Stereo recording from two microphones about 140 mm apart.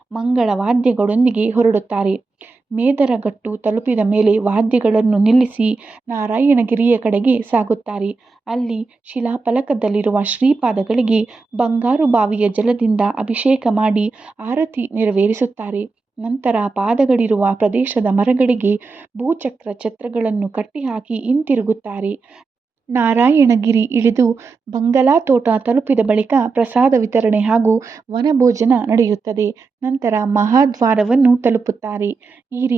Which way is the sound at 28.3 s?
20° right (ahead or behind).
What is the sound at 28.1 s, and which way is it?
Speech, 35° right (ahead or behind).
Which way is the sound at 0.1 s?
5° right (ahead or behind).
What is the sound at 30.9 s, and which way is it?
A woman's voice, 5° right (ahead or behind).